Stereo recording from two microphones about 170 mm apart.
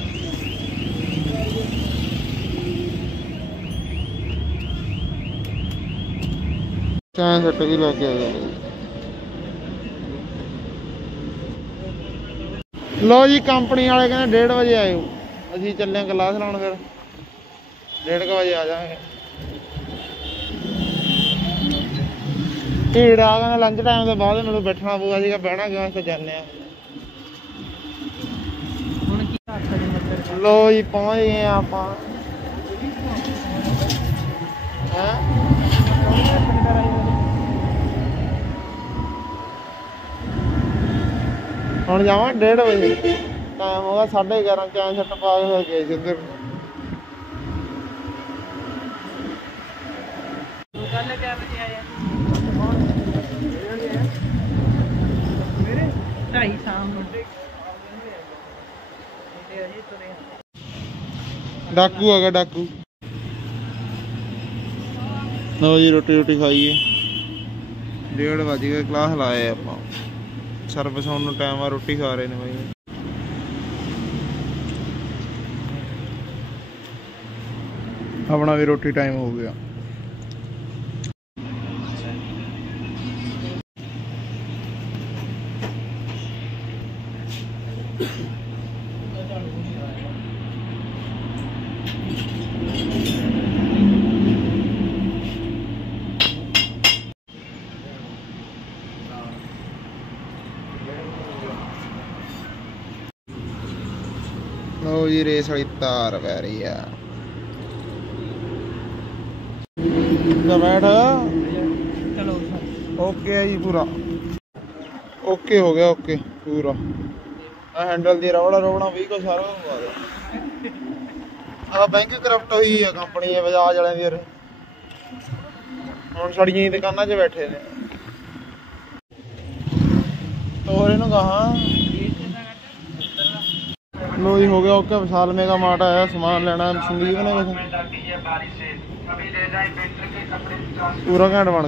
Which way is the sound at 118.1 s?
15° right (ahead or behind).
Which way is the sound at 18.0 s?
10° right (ahead or behind).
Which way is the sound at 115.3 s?
5° right (ahead or behind).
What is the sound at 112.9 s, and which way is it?
Speech, 15° right (ahead or behind).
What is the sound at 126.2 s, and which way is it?
Speech, 10° right (ahead or behind).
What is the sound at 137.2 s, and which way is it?
Speech, 25° right (ahead or behind).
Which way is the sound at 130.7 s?
10° left (ahead or behind).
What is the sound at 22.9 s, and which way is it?
Speech, 15° left (ahead or behind).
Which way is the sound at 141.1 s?
10° right (ahead or behind).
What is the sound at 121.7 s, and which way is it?
Speech, 25° right (ahead or behind).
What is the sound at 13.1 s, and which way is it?
Speech, centre (ahead or behind).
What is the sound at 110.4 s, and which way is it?
Speech, 35° right (ahead or behind).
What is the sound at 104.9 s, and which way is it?
Speech, centre (ahead or behind).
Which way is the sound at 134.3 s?
40° right (ahead or behind).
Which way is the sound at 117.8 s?
5° right (ahead or behind).